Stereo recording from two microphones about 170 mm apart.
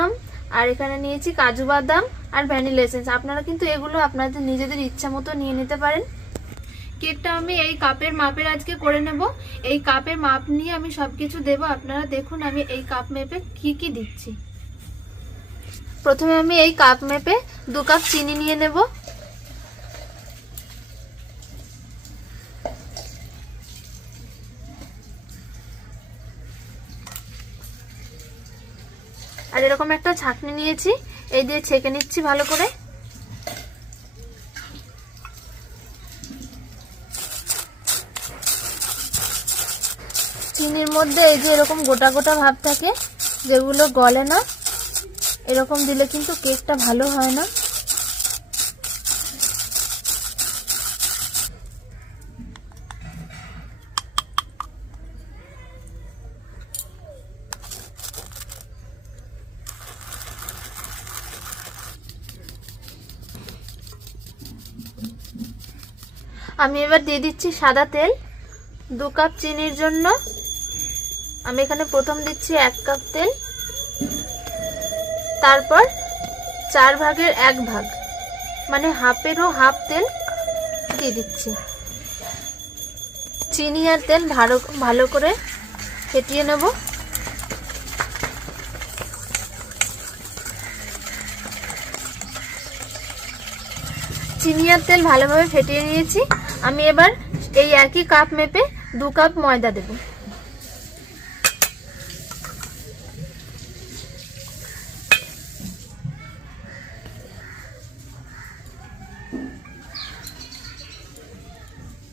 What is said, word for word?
আর এখানে নিয়েছি কাজু বাদাম আর ভ্যানিলা এসেন্স। আপনারা কিন্তু এগুলো আপনাদের নিজেদের ইচ্ছা মতো নিয়ে নিতে পারেন। কেকটা আমি এই কাপের মাপের আজকে করে নেব। এই কাপের মাপ নিয়ে আমি সবকিছু দেব। আপনারা দেখুন আমি এই কাপ মেপে কি কি দিচ্ছি। প্রথমে আমি এই কাপ মেপে দু কাপ চিনি নিয়ে নেব। আর এরকম একটা ছাঁকনি নিয়েছি, এই দিয়ে ছেঁকে নিচ্ছি ভালো করে। চিনির মধ্যে এই যে এরকম গোটা গোটা ভাব থাকে, যেগুলো গলে না, এরকম দিলে কিন্তু কেকটা ভালো হয় না। আমি এবার দিয়ে দিচ্ছি সাদা তেল। দু কাপ চিনির জন্য আমি এখানে প্রথম দিচ্ছি এক কাপ তেল, তারপর চার ভাগের এক ভাগ মানে হাফেরও হাফ তেল দিয়ে দিচ্ছি। চিনি আর তেল ভালো ভালো করে ফেটিয়ে নেব। চিনি আর তেল ভালোভাবে ফেটিয়ে নিয়েছি। আমি এবার এই একই কাপ মেপে দু কাপ ময়দা দেব।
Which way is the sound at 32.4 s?
Centre (ahead or behind).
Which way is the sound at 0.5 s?
20° left (ahead or behind).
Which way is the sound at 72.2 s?
20° left (ahead or behind).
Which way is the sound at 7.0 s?
5° left (ahead or behind).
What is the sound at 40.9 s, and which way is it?
Speech, 20° left (ahead or behind).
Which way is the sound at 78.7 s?
10° left (ahead or behind).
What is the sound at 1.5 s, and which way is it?
A woman's voice, centre (ahead or behind).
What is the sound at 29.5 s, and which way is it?
Speech, 15° left (ahead or behind).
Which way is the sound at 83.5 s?
5° right (ahead or behind).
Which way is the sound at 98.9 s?
15° right (ahead or behind).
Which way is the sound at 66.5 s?
Centre (ahead or behind).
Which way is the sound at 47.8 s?
Centre (ahead or behind).